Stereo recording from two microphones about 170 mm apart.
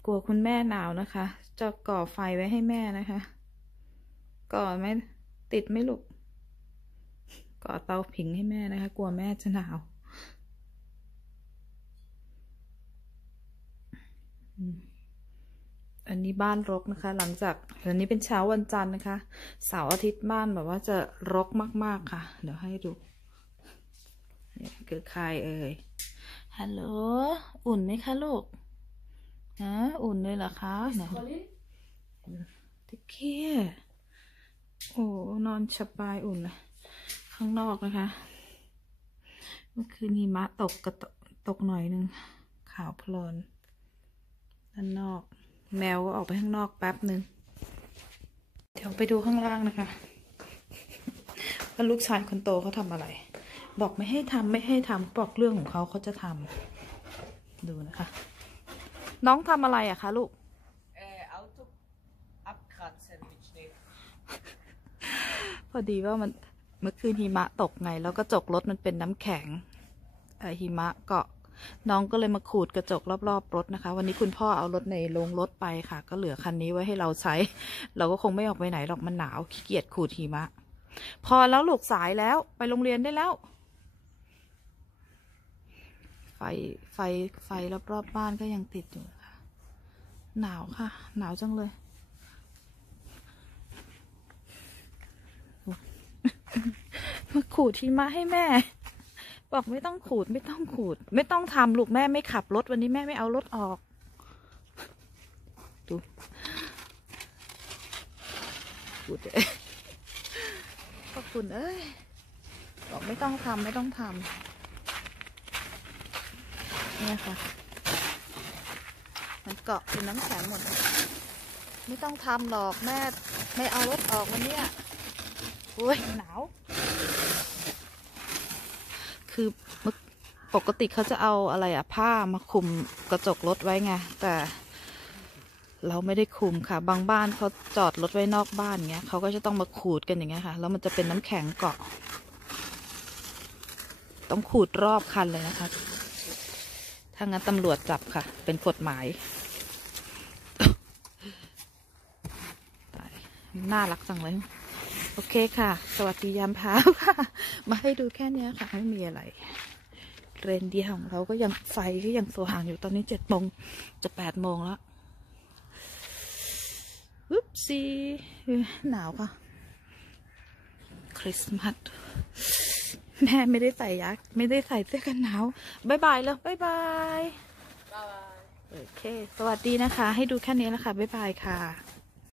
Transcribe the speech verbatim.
กลัวคุณแม่หนาวนะคะจะก่อไฟไว้ให้แม่นะคะก่อไหมติดไม่ลุกก่อเตาผิงให้แม่นะคะกลัวแม่จะหนาวอันนี้บ้านรกนะคะหลังจากอันนี้เป็นเช้าวันจันทร์นะคะเสาร์อาทิตย์บ้านแบบว่าจะรกมากๆค่ะเดี๋ยวให้ดูเกิดใครเอ่ยฮัลโหลอุ่นไหมคะลูกฮะอุ่นเลยเหรอคะติ๊กเกี้ยโอ้นอนสบายอุ่นนะข้างนอกนะคะเมื่อคืนหิมะตกกระตกหน่อยนึงขาวโพลนด้านนอกแมวก็ออกไปข้างนอกแป๊บนึงเดี๋ยวไปดูข้างล่างนะคะว่าลูกชายคนโตเขาทำอะไรบอกไม่ให้ทำไม่ให้ทำบอกเรื่องของเขาเขาจะทำดูนะคะน้องทำอะไรอะคะลูกพอดีว่ามันเมื่อคืนหิมะตกไงแล้วกระจกรถมันเป็นน้ำแข็งไอหิมะเกาะน้องก็เลยมาขูดกระจกรอบๆรถนะคะวันนี้คุณพ่อเอารถในโรงรถไปค่ะก็เหลือคันนี้ไว้ให้เราใช้เราก็คงไม่ออกไปไหนหรอกมันหนาวขี้เกียจขูดหิมะพอแล้วลูกสายแล้วไปโรงเรียนได้แล้วไฟไฟไฟรอบๆบ้านก็ยังติดอยู่ค่ะหนาวค่ะหนาวจังเลยมาขูดหิมะให้แม่บอกไม่ต้องขูดไม่ต้องขูดไม่ต้องทำลูกแม่ไม่ขับรถวันนี้แม่ไม่เอารถออกดูขูดเลยขอบคุณเอ้ยบอกไม่ต้องทำไม่ต้องทำเนี่ยค่ะมันเกาะเป็นน้ำแข็งหมดไม่ต้องทำหรอกแม่ไม่เอารถออกวันนี้โอ้ยหนาวคือปกติเขาจะเอาอะไรอะผ้ามาคลุมกระจกรถไว้ไงแต่เราไม่ได้คลุมค่ะบางบ้านเขาจอดรถไว้นอกบ้านเงี้ยเขาก็จะต้องมาขูดกันอย่างเงี้ยค่ะแล้วมันจะเป็นน้ำแข็งเกาะต้องขูดรอบคันเลยนะคะถ้างั้นตำรวจจับค่ะเป็นกฎหมายน่ารักจังเลยโอเคค่ะสวัสดียามเช้าค่ะมาให้ดูแค่นี้ค่ะไม่มีอะไรเรนเดียร์ของเราก็ยังไฟก็ยังสว่างอยู่ตอนนี้เจ็ดโมงจะแปดโมงแล้วอุ๊บซีหนาวค่ะคริสต์มาสแม่ไม่ได้ใส่ยักษ์ไม่ได้ใส่เสื้อกันหนาวบายบายแล้วบายบายโอเคสวัสดีนะคะให้ดูแค่นี้แล้วค่ะบายบายค่ะ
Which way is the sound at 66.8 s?
5° left (ahead or behind).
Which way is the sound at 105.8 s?
5° left (ahead or behind).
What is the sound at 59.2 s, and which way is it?
A woman's voice, 10° left (ahead or behind).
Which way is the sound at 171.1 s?
5° right (ahead or behind).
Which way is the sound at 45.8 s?
5° right (ahead or behind).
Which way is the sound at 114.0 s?
5° right (ahead or behind).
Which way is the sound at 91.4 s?
20° left (ahead or behind).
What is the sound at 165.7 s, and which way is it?
Snake, 10° right (ahead or behind).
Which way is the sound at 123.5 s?
Centre (ahead or behind).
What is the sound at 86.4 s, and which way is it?
Speech, centre (ahead or behind).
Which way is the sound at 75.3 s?
5° left (ahead or behind).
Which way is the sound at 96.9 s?
Centre (ahead or behind).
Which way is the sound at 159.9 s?
5° right (ahead or behind).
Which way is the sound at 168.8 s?
20° right (ahead or behind).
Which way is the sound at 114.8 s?
Centre (ahead or behind).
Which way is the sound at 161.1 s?
20° right (ahead or behind).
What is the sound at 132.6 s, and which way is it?
Speech, 15° left (ahead or behind).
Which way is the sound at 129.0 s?
5° right (ahead or behind).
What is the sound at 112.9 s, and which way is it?
Speech, 5° right (ahead or behind).